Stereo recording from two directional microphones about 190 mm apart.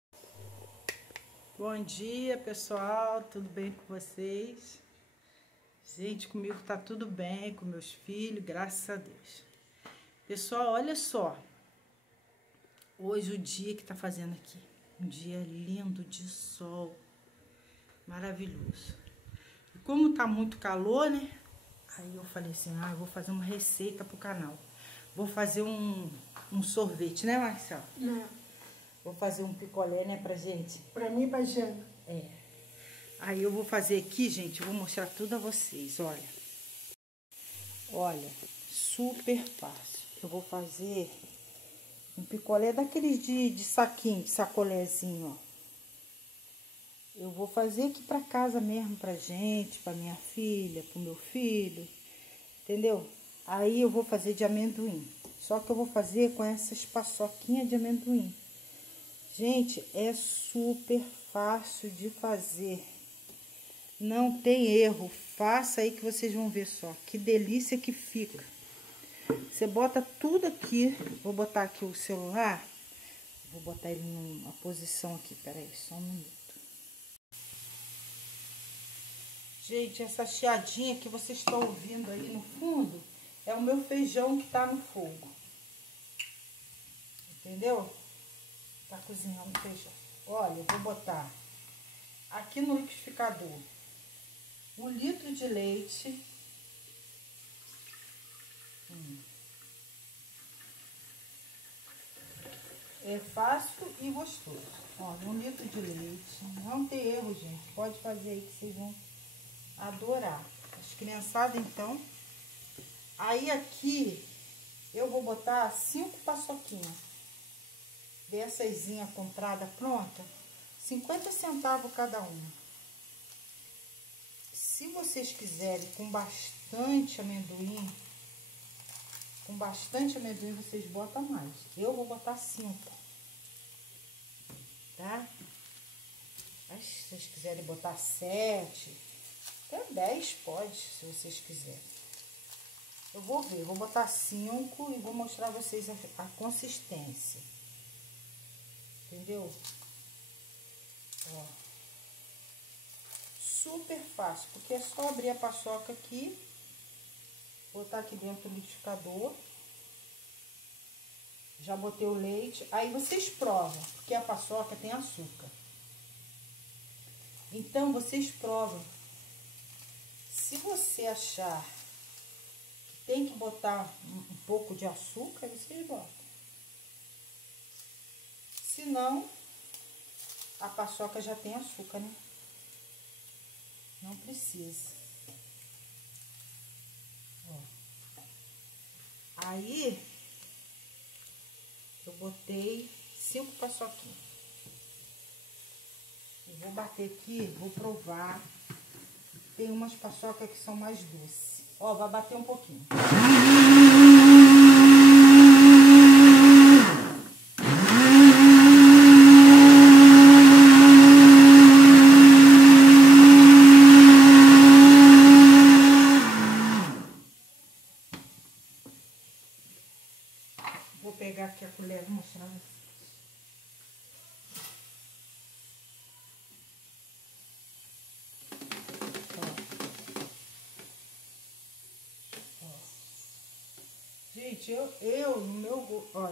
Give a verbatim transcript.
Bom dia, pessoal, tudo bem com vocês? Gente, comigo tá tudo bem, com meus filhos, graças a Deus. Pessoal, olha só, hoje o dia que tá fazendo aqui, um dia lindo de sol, maravilhoso. E como tá muito calor, né? Aí eu falei assim, ah, eu vou fazer uma receita pro canal. Vou fazer um, um sorvete, né, Marcelo? Não. Vou fazer um picolé, né, pra gente? Pra mim e pra Jana. É. Aí eu vou fazer aqui, gente, eu vou mostrar tudo a vocês, olha. Olha, super fácil. Eu vou fazer um picolé daqueles de, de saquinho, de sacolézinho, ó. Eu vou fazer aqui pra casa mesmo, pra gente, pra minha filha, pro meu filho, entendeu? Aí eu vou fazer de amendoim. Só que eu vou fazer com essas paçoquinhas de amendoim. Gente, é super fácil de fazer. Não tem erro. Faça aí que vocês vão ver só. Que delícia que fica. Você bota tudo aqui. Vou botar aqui o celular. Vou botar ele numa posição aqui. Peraí, só um minuto. Gente, essa chiadinha que vocês estão ouvindo aí no fundo é o meu feijão que tá no fogo. Entendeu? Tá cozinhando feijão. Olha, eu vou botar aqui no liquidificador um litro de leite. Hum. É fácil e gostoso. Olha, um litro de leite. Não tem erro, gente. Pode fazer aí que vocês vão adorar. As criançadas, então. Aí aqui eu vou botar cinco paçoquinhas. Dessazinha comprada pronta, cinquenta centavos cada uma. Se vocês quiserem com bastante amendoim, com bastante amendoim vocês botam mais. Eu vou botar cinco, tá? Mas se vocês quiserem botar sete, até dez pode, se vocês quiserem. Eu vou ver, vou botar cinco e vou mostrar a vocês a, a consistência. Entendeu? Ó. Super fácil, porque é só abrir a paçoca aqui, botar aqui dentro do liquidificador. Já botei o leite. Aí vocês provam, porque a paçoca tem açúcar. Então, vocês provam. Se você achar que tem que botar um pouco de açúcar, vocês botam. Se não, a paçoca já tem açúcar, né? Não precisa. Ó. Aí, eu botei cinco paçoquinhas. Eu vou bater aqui, vou provar. Tem umas paçocas que são mais doces. Ó, vai bater um pouquinho. Vou pegar aqui a colher e mostrar vocês. Ó. Ó. Gente, eu, eu no meu... Ó,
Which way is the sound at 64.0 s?
Centre (ahead or behind).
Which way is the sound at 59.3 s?
10° left (ahead or behind).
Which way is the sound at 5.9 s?
5° left (ahead or behind).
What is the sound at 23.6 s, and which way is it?
Speech, 5° left (ahead or behind).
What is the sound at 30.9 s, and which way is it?
Speech, 10° right (ahead or behind).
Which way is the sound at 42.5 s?
15° left (ahead or behind).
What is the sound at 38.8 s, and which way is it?
Speech, centre (ahead or behind).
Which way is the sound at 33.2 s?
10° right (ahead or behind).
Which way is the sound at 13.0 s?
Centre (ahead or behind).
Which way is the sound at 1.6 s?
Centre (ahead or behind).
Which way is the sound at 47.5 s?
15° left (ahead or behind).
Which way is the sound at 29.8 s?
20° left (ahead or behind).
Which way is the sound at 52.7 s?
10° left (ahead or behind).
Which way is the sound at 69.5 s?
10° right (ahead or behind).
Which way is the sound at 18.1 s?
Centre (ahead or behind).